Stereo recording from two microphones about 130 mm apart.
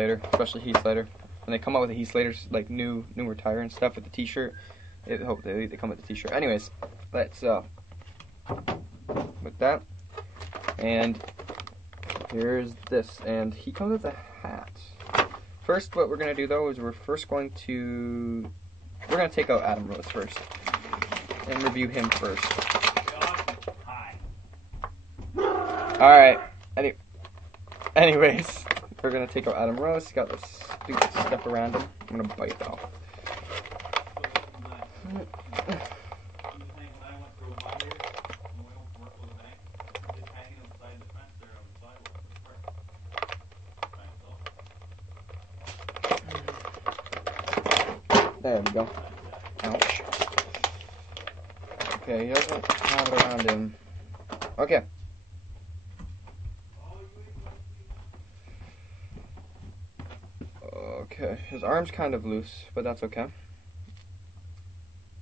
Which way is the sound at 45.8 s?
10° left (ahead or behind).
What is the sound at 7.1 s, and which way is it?
Speech, 10° right (ahead or behind).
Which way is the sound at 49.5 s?
20° left (ahead or behind).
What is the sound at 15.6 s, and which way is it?
Speech, centre (ahead or behind).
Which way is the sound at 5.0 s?
15° right (ahead or behind).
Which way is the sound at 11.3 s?
20° left (ahead or behind).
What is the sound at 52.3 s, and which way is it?
Speech, 20° left (ahead or behind).